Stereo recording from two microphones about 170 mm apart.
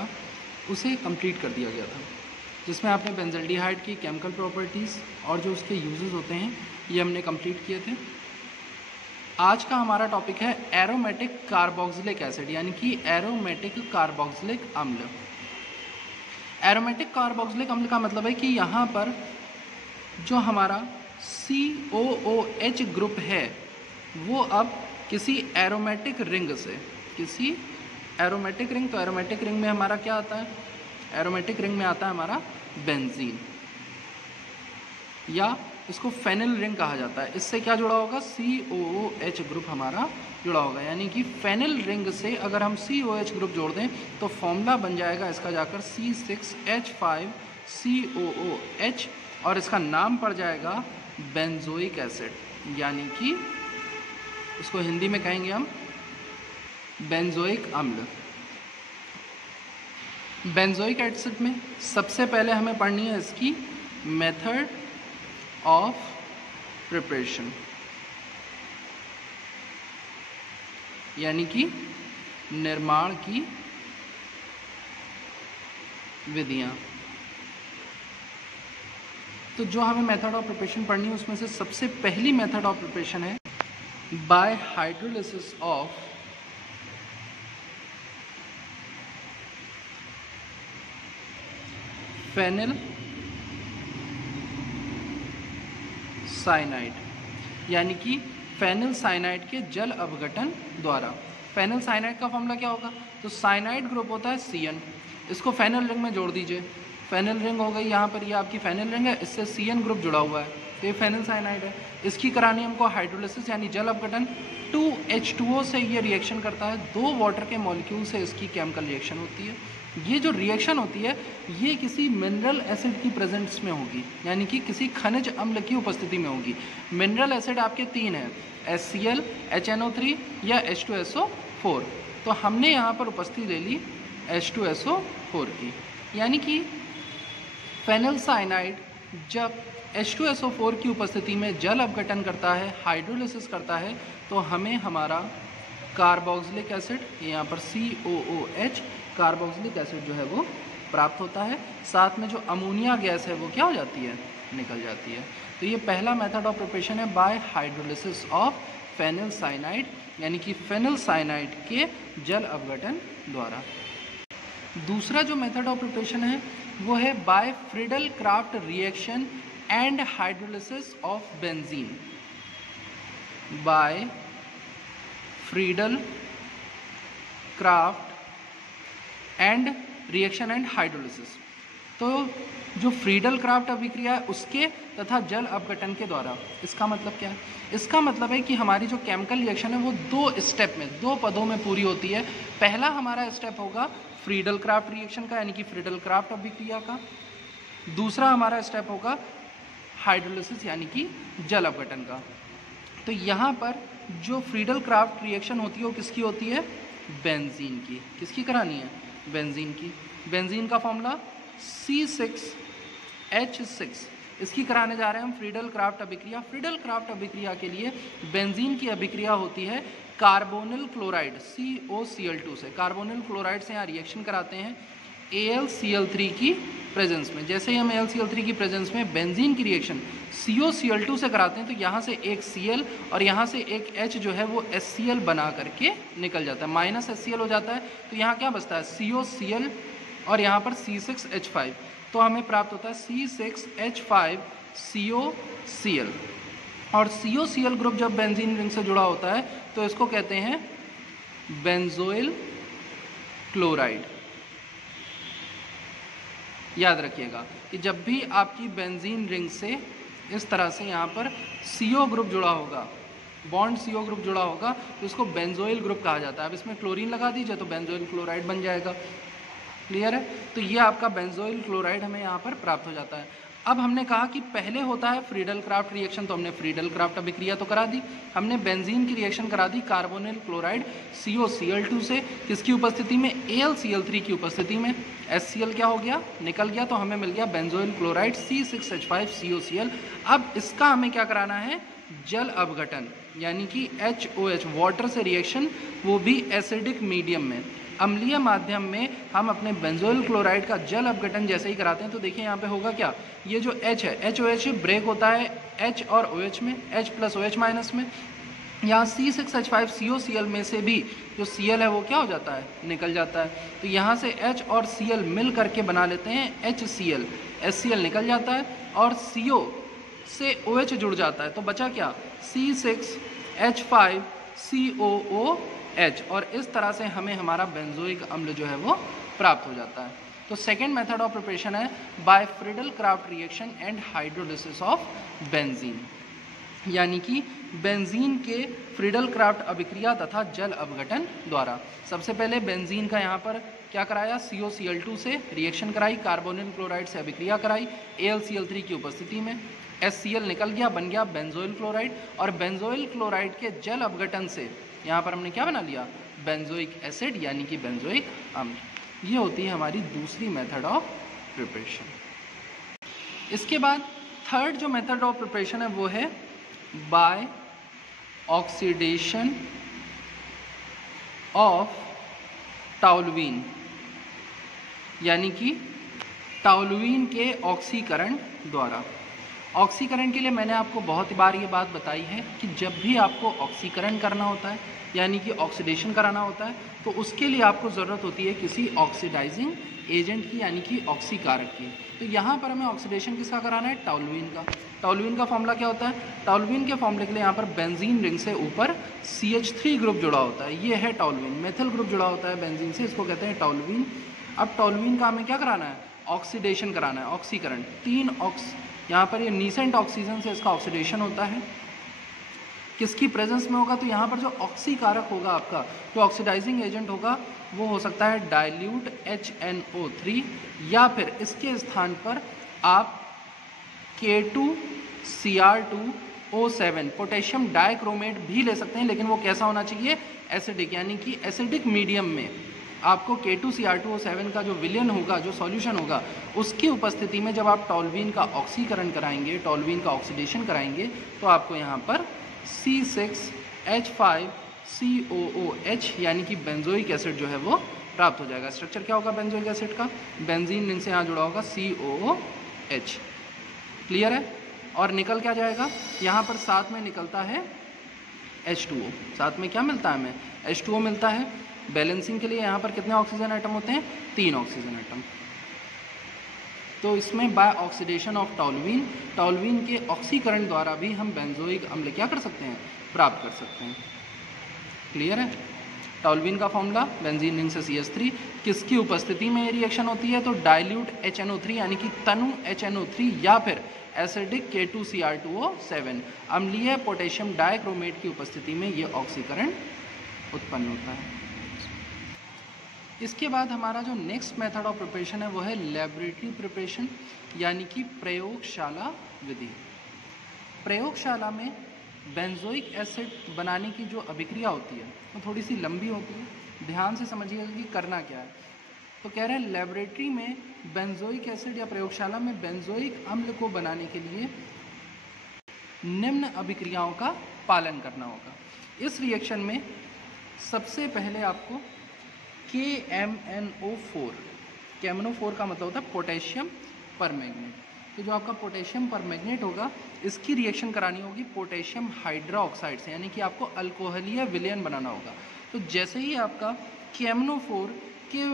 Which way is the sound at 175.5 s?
Centre (ahead or behind).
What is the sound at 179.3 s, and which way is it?
A woman's voice, centre (ahead or behind).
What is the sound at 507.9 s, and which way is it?
Speech, 20° left (ahead or behind).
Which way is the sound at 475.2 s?
10° left (ahead or behind).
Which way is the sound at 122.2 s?
20° left (ahead or behind).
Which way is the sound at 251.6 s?
Centre (ahead or behind).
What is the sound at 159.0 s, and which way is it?
Speech, 15° left (ahead or behind).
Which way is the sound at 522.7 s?
Centre (ahead or behind).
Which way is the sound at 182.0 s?
Centre (ahead or behind).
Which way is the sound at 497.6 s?
5° left (ahead or behind).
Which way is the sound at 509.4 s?
10° left (ahead or behind).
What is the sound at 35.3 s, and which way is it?
Speech, 5° left (ahead or behind).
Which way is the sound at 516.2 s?
35° left (ahead or behind).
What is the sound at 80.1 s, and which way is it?
A man's voice, 15° left (ahead or behind).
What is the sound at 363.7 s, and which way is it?
A man's voice, 5° left (ahead or behind).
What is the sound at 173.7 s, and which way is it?
A man's voice, centre (ahead or behind).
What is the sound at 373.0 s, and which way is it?
A man's voice, 5° left (ahead or behind).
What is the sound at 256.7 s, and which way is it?
A man's voice, 5° left (ahead or behind).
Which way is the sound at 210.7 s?
5° left (ahead or behind).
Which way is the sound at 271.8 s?
15° left (ahead or behind).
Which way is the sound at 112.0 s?
5° left (ahead or behind).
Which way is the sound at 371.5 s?
5° left (ahead or behind).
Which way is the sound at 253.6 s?
5° left (ahead or behind).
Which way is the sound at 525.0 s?
5° left (ahead or behind).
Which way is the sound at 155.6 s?
5° left (ahead or behind).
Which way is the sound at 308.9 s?
Centre (ahead or behind).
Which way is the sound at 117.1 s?
5° left (ahead or behind).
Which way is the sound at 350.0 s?
Centre (ahead or behind).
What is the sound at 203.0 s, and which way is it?
A man's voice, centre (ahead or behind).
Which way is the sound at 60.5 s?
Centre (ahead or behind).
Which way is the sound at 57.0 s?
Centre (ahead or behind).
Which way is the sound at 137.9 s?
Centre (ahead or behind).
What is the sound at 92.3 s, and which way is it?
A man's voice, centre (ahead or behind).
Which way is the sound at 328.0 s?
Centre (ahead or behind).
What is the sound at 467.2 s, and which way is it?
Speech, 10° left (ahead or behind).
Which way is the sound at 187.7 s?
5° left (ahead or behind).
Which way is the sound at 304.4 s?
Centre (ahead or behind).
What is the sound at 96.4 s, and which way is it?
A man's voice, 5° left (ahead or behind).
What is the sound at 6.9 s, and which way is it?
Speech, 5° left (ahead or behind).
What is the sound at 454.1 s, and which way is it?
A man's voice, 5° left (ahead or behind).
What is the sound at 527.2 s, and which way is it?
Speech, 20° left (ahead or behind).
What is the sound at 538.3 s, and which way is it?
Speech, 20° left (ahead or behind).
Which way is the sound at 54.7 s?
5° left (ahead or behind).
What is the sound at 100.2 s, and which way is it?
A man's voice, 15° left (ahead or behind).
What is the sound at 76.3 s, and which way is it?
A man's voice, centre (ahead or behind).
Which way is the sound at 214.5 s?
10° left (ahead or behind).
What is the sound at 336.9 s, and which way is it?
A man's voice, centre (ahead or behind).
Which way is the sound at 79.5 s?
5° left (ahead or behind).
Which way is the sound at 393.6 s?
20° left (ahead or behind).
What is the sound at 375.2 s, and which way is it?
A man's voice, 5° left (ahead or behind).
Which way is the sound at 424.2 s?
5° left (ahead or behind).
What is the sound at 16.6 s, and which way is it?
Speech, 5° left (ahead or behind).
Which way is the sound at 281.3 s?
Centre (ahead or behind).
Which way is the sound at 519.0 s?
5° left (ahead or behind).